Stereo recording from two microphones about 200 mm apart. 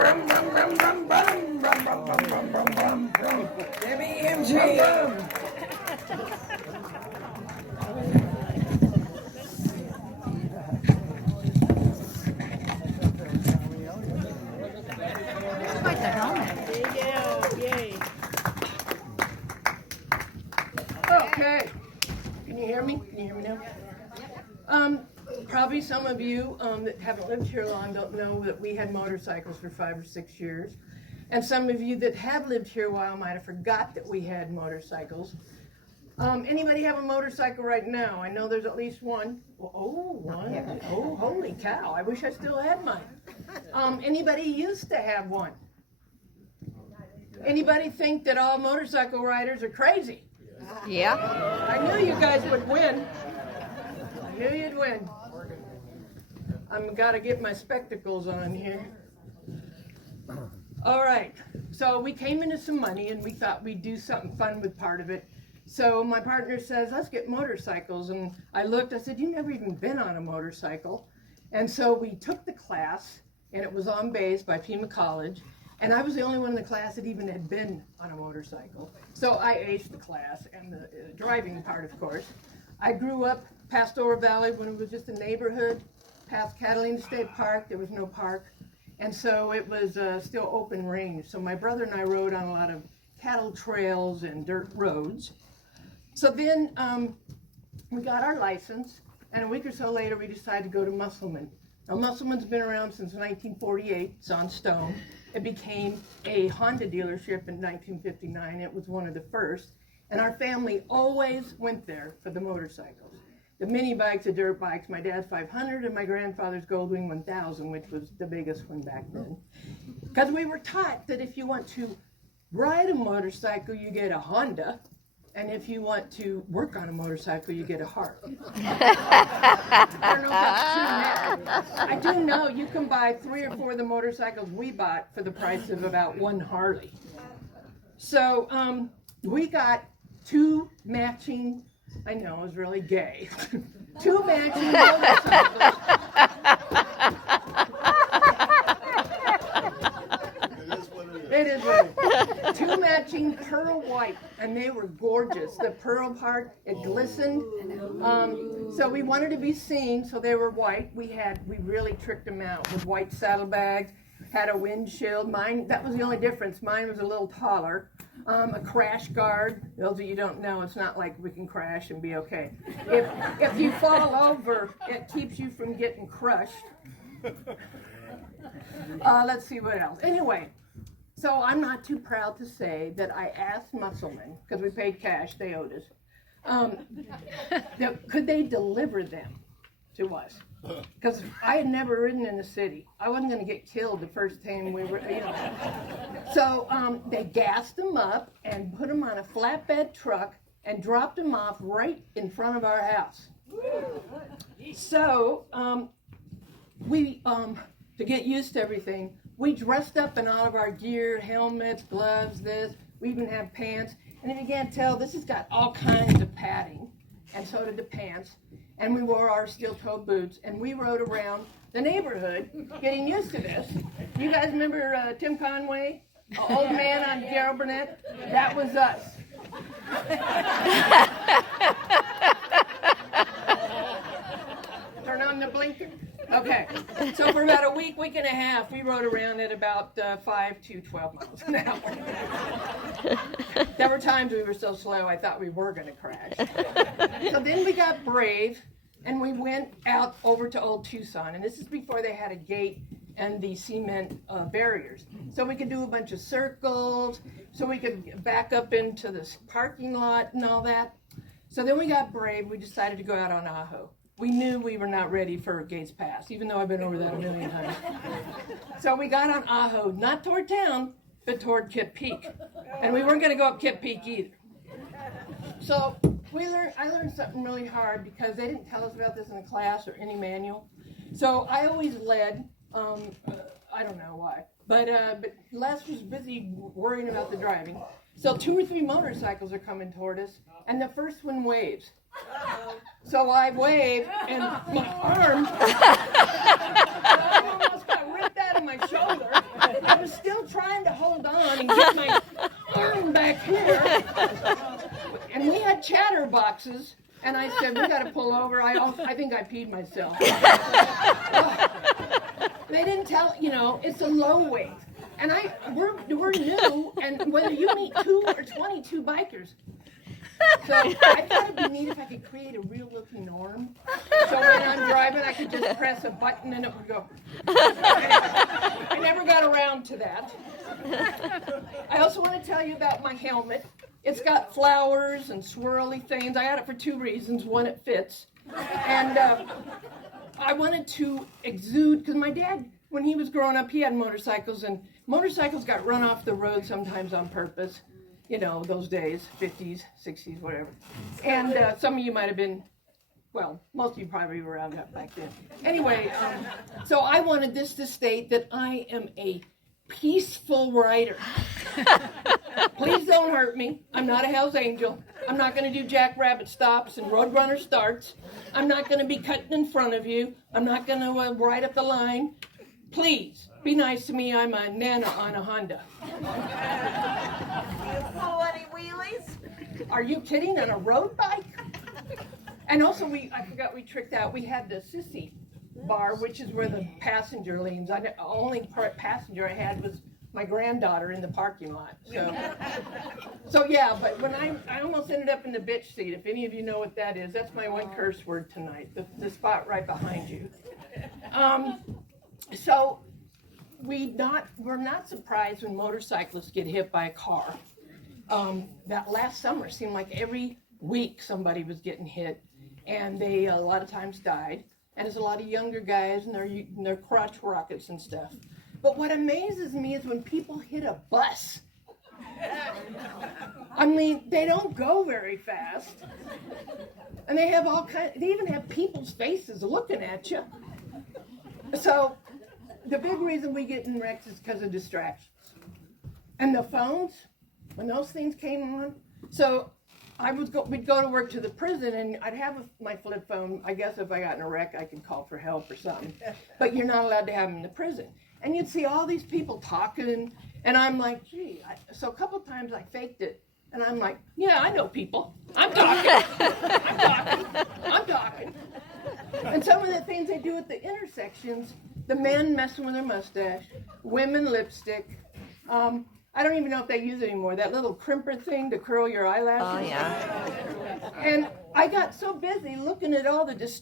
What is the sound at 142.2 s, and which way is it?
Speech, 60° right (ahead or behind).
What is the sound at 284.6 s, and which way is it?
A woman's voice, 60° right (ahead or behind).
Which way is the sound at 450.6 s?
60° right (ahead or behind).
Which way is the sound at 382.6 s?
60° right (ahead or behind).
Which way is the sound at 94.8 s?
60° right (ahead or behind).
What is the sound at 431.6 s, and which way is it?
Speech, 60° right (ahead or behind).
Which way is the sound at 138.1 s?
65° right (ahead or behind).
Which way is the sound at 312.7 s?
65° right (ahead or behind).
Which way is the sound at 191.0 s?
65° right (ahead or behind).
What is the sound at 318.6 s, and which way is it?
A woman's voice, 60° right (ahead or behind).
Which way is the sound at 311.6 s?
5° left (ahead or behind).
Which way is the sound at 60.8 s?
65° right (ahead or behind).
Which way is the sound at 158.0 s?
60° right (ahead or behind).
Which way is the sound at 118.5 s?
65° right (ahead or behind).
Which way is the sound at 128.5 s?
Centre (ahead or behind).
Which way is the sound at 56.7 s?
65° right (ahead or behind).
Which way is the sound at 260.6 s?
60° right (ahead or behind).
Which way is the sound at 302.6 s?
60° right (ahead or behind).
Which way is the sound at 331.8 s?
60° right (ahead or behind).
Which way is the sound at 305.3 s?
65° right (ahead or behind).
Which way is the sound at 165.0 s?
60° right (ahead or behind).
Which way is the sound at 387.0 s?
60° right (ahead or behind).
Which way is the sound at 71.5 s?
65° right (ahead or behind).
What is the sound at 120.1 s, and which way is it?
Speech, 65° right (ahead or behind).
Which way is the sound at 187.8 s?
65° right (ahead or behind).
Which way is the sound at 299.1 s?
Centre (ahead or behind).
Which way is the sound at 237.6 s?
65° right (ahead or behind).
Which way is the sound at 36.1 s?
65° right (ahead or behind).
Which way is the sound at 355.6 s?
65° right (ahead or behind).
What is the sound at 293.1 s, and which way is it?
A woman's voice, 65° right (ahead or behind).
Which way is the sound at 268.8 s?
60° right (ahead or behind).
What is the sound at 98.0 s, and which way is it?
Speech, 60° right (ahead or behind).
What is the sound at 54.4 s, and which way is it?
Speech, 60° right (ahead or behind).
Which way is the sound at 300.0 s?
65° right (ahead or behind).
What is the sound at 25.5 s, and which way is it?
Speech, 65° right (ahead or behind).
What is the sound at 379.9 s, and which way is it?
A woman's voice, 60° right (ahead or behind).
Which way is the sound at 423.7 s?
65° right (ahead or behind).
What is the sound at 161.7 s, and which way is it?
Speech, 80° right.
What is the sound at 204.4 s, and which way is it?
Speech, 65° right (ahead or behind).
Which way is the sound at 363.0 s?
60° right (ahead or behind).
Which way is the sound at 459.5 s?
60° right (ahead or behind).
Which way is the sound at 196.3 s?
65° right (ahead or behind).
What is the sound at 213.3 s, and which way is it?
Speech, 60° right (ahead or behind).